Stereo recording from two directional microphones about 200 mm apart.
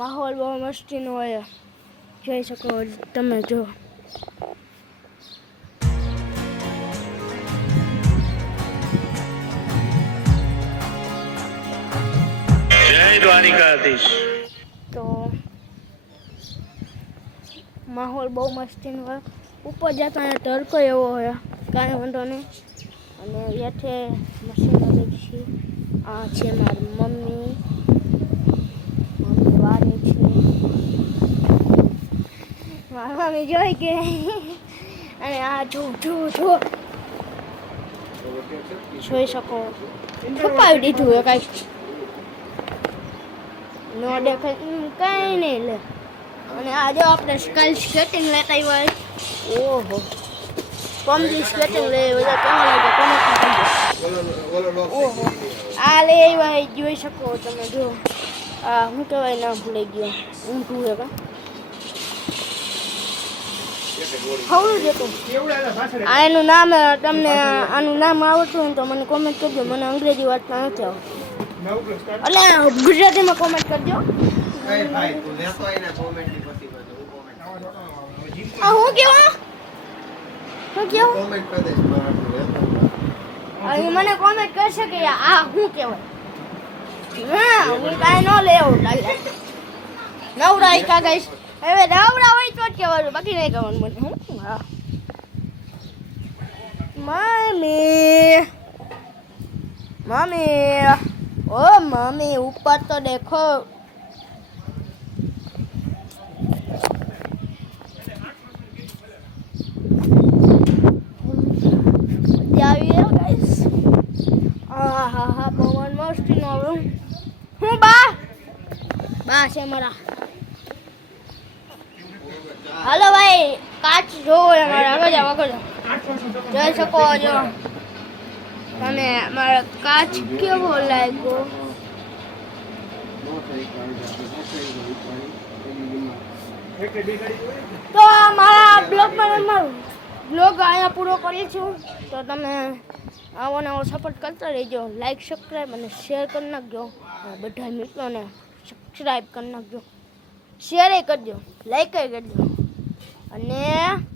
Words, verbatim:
માહોલ બહુ મસ્તીનો હોય, જોઈ શકો તમે. જો તો માહોલ બહુ મસ્તીનો હોય. ઉપર જતા અહીંયા તડકો એવો હોય, કાંઈ વાંધો નહીં. અને યાથે મશીન અલગ છે. આ છે મારી મમ્મી મમ્મી વારે છે. મારી મમ્મી જોઈ કે અને આ જો જો જો જોઈ શકો છુપાવી દીધું હોય કાંઈક નો દેખાય કાંઈ નહીં લે. અને આ જો આપણે સ્કાય સ્કેટિંગ લેતા આવ્યા. ઓહો પમજી સ્કેટિંગ લે બધા કેવા લાગે કોમેન્ટ. ઓહો આ લે આવ્યા જોઈ શકો તમે. જો આ શું કહેવાય નામ ભૂલાઈ ગયો. ઊંટું છે કા હવળું જતું. આ એનું નામ તમને આનું નામ આવડતું હોય તો મને કોમેન્ટ કરજો. મને અંગ્રેજી વાંચતા નથી આવડતું એટલે ગુજરાતીમાં કોમેન્ટ કરજો. આ હું કેવા હું કેવું કોમેન્ટ કરી દે. અહીં મને કોમેન્ટ કરશે કે આ શું કહેવાય. હા હું કાંઈ ન લેવું લાગે નવરાઈ કા ગાઈશ. હવે નવરા હોય તો જ કહેવાનું, બાકી નહીં કહેવાનું મને. હું હા મમ્મી મમ્મી ઓ મમ્મી ઉપર તો દેખો. હા હા હા પવન મસ્તી નો હું બા બા છે મારા. હાલો ભાઈ કાચ જોવો અમારા આગળ જાવ આગળ જોઈ શકો છો તમે. મારા કાચ કેવો લાગ્યો? તો મારા બ્લોગમાં અમારું બ્લોગ અહીંયા પૂરો કરી છું. તો તમે આવો નવો સપોર્ટ કરતા રહેજો. લાઈક સબસ્ક્રાઈબ અને શેર કરી નાખજો. બધા મિત્રોને સબસ્ક્રાઈબ કરી નાખજો. શેર કરજો, લાઈક કરજો અને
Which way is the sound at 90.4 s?
Centre (ahead or behind).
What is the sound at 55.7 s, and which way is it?
Speech, 10° left (ahead or behind).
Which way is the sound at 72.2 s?
Centre (ahead or behind).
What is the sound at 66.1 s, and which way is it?
Speech, centre (ahead or behind).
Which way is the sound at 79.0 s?
Centre (ahead or behind).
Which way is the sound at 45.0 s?
Centre (ahead or behind).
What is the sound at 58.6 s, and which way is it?
Speech, centre (ahead or behind).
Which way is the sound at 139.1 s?
10° right (ahead or behind).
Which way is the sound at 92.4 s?
Centre (ahead or behind).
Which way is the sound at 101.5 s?
20° left (ahead or behind).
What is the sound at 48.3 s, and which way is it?
Speech, 35° left (ahead or behind).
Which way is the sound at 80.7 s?
10° left (ahead or behind).